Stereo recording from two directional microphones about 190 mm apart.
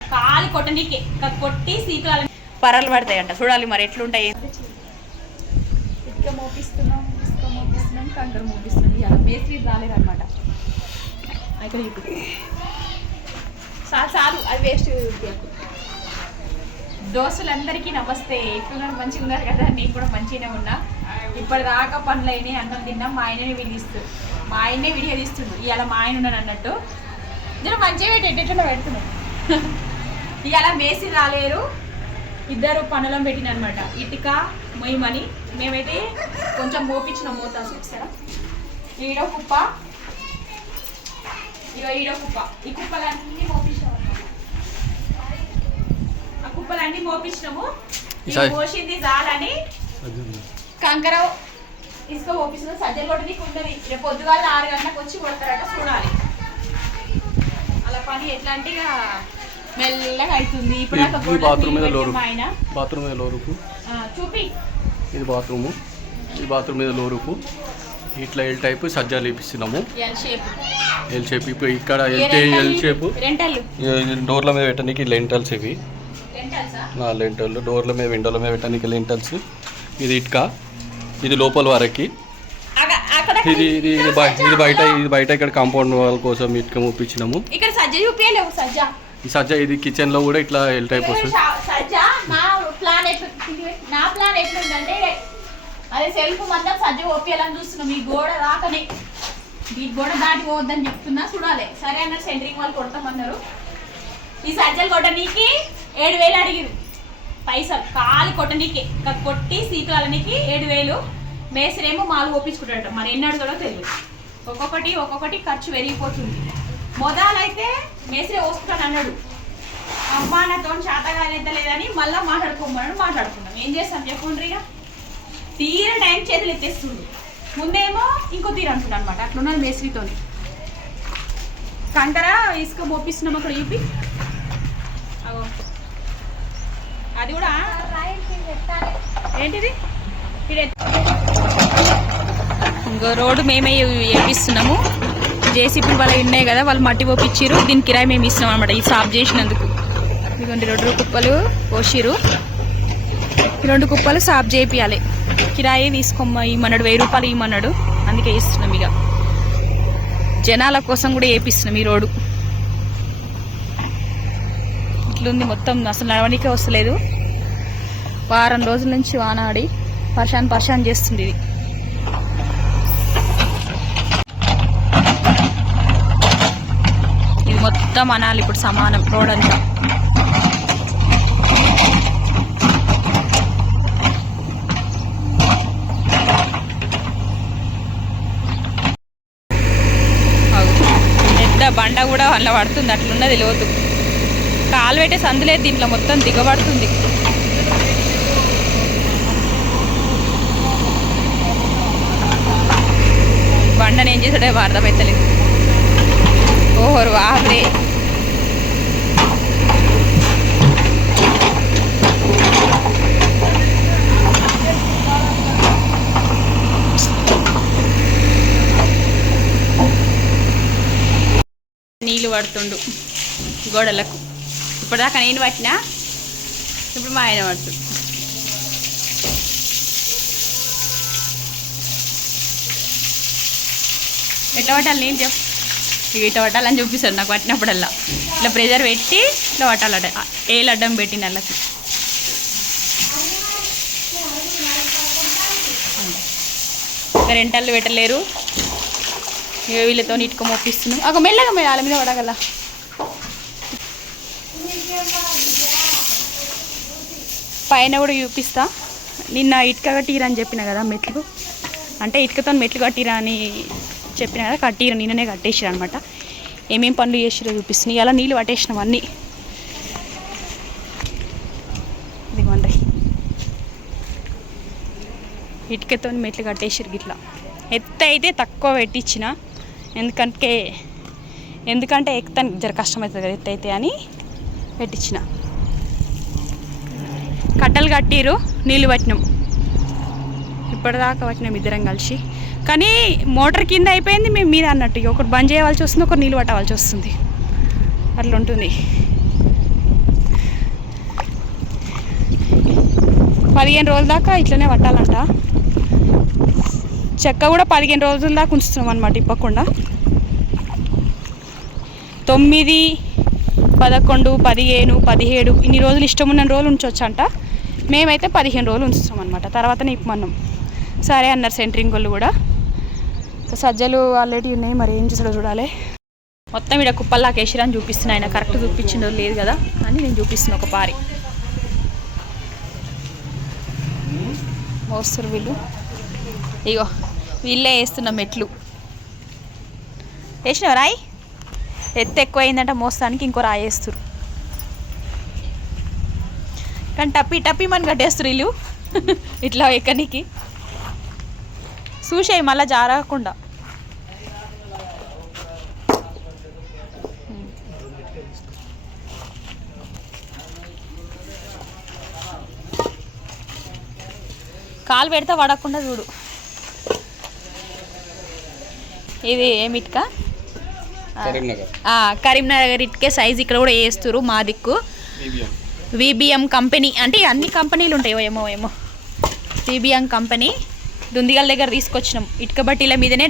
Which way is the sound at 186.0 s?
15° right (ahead or behind).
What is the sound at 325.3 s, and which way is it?
Speech, 5° right (ahead or behind).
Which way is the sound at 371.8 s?
Centre (ahead or behind).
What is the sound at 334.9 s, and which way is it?
Speech, 25° left (ahead or behind).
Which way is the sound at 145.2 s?
15° left (ahead or behind).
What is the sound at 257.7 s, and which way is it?
Speech, centre (ahead or behind).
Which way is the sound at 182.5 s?
25° right (ahead or behind).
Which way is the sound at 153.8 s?
10° left (ahead or behind).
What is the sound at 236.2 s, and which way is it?
Speech, 5° left (ahead or behind).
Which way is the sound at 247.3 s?
5° left (ahead or behind).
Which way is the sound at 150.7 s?
40° left (ahead or behind).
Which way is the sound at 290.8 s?
Centre (ahead or behind).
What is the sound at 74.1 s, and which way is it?
Speech, centre (ahead or behind).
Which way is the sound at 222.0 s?
Centre (ahead or behind).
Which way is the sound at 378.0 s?
Centre (ahead or behind).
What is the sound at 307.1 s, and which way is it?
Speech, 10° right (ahead or behind).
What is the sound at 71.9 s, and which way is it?
Speech, 5° left (ahead or behind).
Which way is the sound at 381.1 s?
5° right (ahead or behind).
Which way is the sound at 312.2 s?
10° right (ahead or behind).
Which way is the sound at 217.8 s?
50° right (ahead or behind).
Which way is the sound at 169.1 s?
20° right (ahead or behind).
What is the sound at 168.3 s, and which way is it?
A woman's voice, centre (ahead or behind).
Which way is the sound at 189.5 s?
55° right (ahead or behind).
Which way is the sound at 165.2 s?
Centre (ahead or behind).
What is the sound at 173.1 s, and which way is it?
Mechanisms, 5° right (ahead or behind).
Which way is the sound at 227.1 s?
10° left (ahead or behind).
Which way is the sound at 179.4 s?
30° right (ahead or behind).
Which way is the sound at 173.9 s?
5° right (ahead or behind).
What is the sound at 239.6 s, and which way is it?
Speech, 5° left (ahead or behind).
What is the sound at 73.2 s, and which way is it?
Speech, 30° right (ahead or behind).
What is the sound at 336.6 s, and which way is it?
A woman's voice, centre (ahead or behind).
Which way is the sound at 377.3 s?
20° right (ahead or behind).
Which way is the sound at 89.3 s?
Centre (ahead or behind).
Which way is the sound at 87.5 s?
40° right (ahead or behind).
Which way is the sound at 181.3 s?
25° right (ahead or behind).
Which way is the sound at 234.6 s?
5° left (ahead or behind).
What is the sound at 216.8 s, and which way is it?
Vehicle, 5° left (ahead or behind).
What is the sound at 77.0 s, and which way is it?
Speech, 10° right (ahead or behind).